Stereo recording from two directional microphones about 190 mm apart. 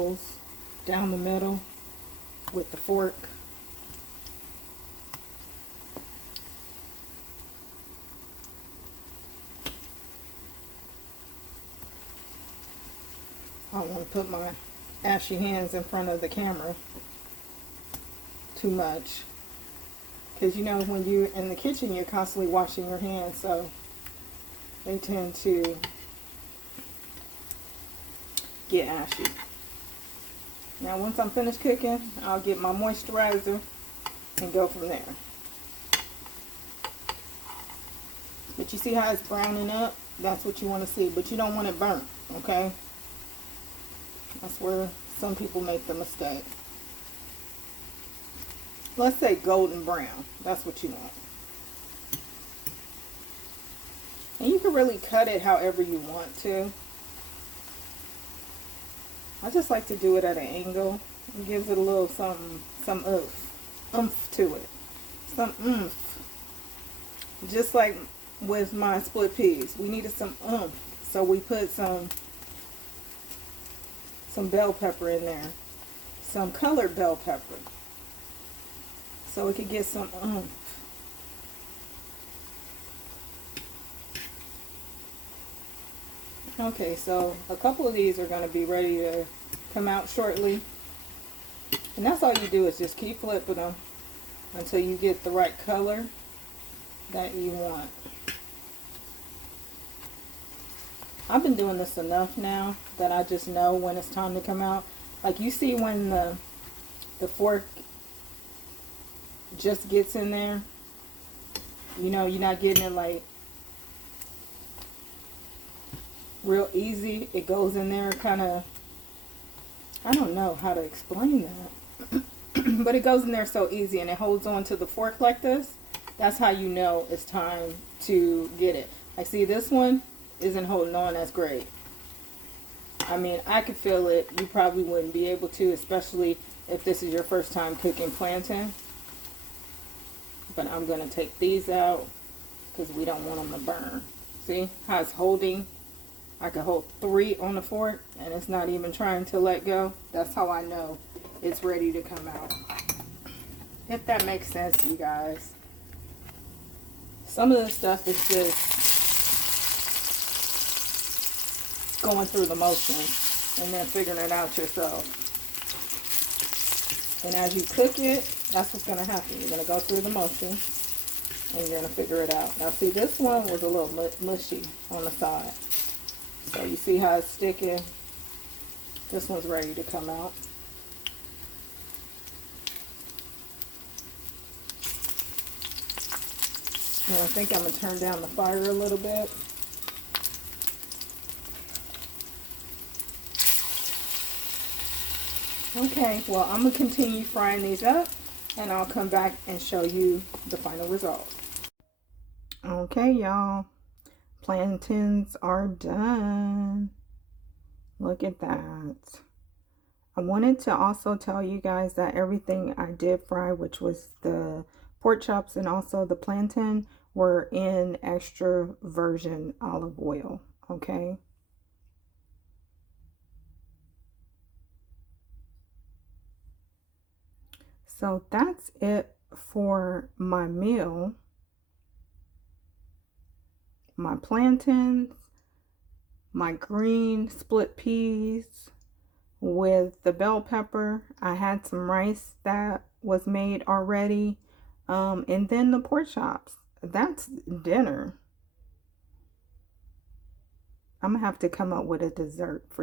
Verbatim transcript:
down the middle with the fork. I don't want to put my ashy hands in front of the camera too much, because you know when you're in the kitchen you're constantly washing your hands, so they tend to get ashy. Now once I'm finished cooking, I'll get my moisturizer and go from there. But you see how it's browning up? That's what you want to see, but you don't want it burnt, okay? That's where some people make the mistake. Let's say golden brown. That's what you want. And you can really cut it however you want to. I just like to do it at an angle. It gives it a little some some oomph, oomph to it. Some oomph. Just like with my split peas. We needed some oomph. So we put some some bell pepper in there. Some colored bell pepper. So we could get some oomph. Okay, so a couple of these are going to be ready to come out shortly. And that's all you do, is just keep flipping them until you get the right color that you want. I've been doing this enough now that I just know when it's time to come out. Like you see when the, the fork just gets in there, you know, you're not getting it like real easy. It goes in there kind of, I don't know how to explain that, but it goes in there so easy and it holds on to the fork like this. That's how you know it's time to get it. Like see, this one isn't holding on as great. I mean, I could feel it. You probably wouldn't be able to, especially if this is your first time cooking plantain. But I'm going to take these out because we don't want them to burn. See how it's holding? I could hold three on the fork and it's not even trying to let go. That's how I know it's ready to come out. If that makes sense, you guys. Some of the stuff is just going through the motions and then figuring it out yourself. And as you cook it, that's what's going to happen. You're going to go through the motions and you're going to figure it out. Now see, this one was a little mushy on the side. So you see how it's sticking? This one's ready to come out. And I think I'm going to turn down the fire a little bit. Okay, well, I'm going to continue frying these up and I'll come back and show you the final result. Okay, y'all. Plantains are done. Look at that. I wanted to also tell you guys that everything I did fry, which was the pork chops and also the plantain, were in extra virgin olive oil. Okay. So that's it for my meal. My plantains, my green split peas with the bell pepper. I had some rice that was made already. Um, and then the pork chops. That's dinner. I'm gonna have to come up with a dessert for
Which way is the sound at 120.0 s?
20° left (ahead or behind).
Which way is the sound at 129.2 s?
15° left (ahead or behind).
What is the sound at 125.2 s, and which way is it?
Stir, 15° left (ahead or behind).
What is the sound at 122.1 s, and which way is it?
Speech, 15° left (ahead or behind).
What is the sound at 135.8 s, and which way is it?
Stir, 15° left (ahead or behind).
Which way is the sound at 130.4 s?
20° left (ahead or behind).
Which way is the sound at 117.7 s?
15° left (ahead or behind).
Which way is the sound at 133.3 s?
20° left (ahead or behind).